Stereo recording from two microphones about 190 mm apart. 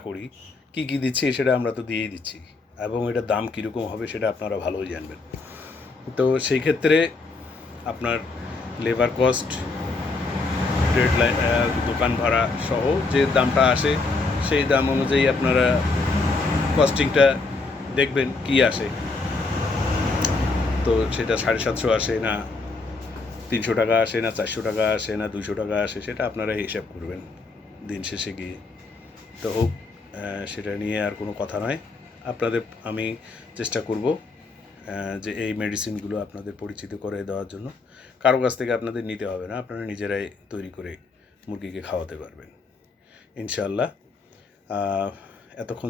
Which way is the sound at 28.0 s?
5° right (ahead or behind).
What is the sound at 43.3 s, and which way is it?
Speech, 5° right (ahead or behind).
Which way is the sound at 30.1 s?
10° right (ahead or behind).